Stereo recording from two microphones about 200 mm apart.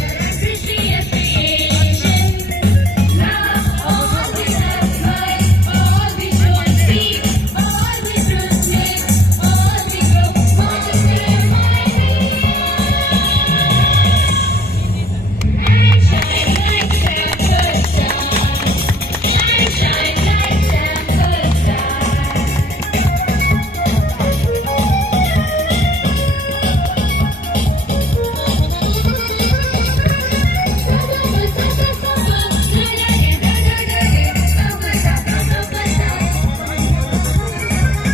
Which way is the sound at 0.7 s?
60° left (ahead or behind).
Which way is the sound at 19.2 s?
50° left (ahead or behind).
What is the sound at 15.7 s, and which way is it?
Music, 50° left (ahead or behind).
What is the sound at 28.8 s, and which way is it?
Music, 45° left (ahead or behind).